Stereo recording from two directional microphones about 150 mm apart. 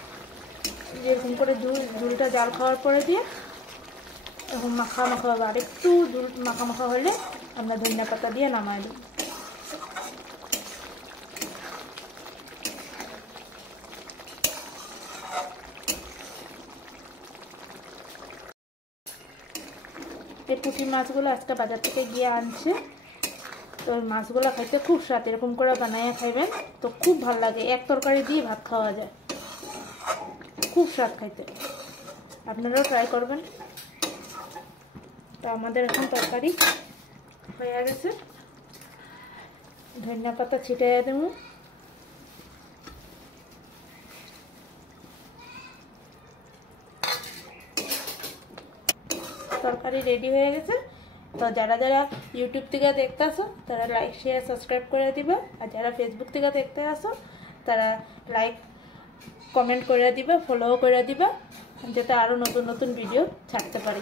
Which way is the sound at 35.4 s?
50° left (ahead or behind).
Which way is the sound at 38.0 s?
75° left (ahead or behind).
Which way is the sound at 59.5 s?
40° left (ahead or behind).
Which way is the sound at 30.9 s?
30° left (ahead or behind).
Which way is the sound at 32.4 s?
30° left (ahead or behind).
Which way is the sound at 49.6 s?
35° left (ahead or behind).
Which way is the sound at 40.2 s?
40° left (ahead or behind).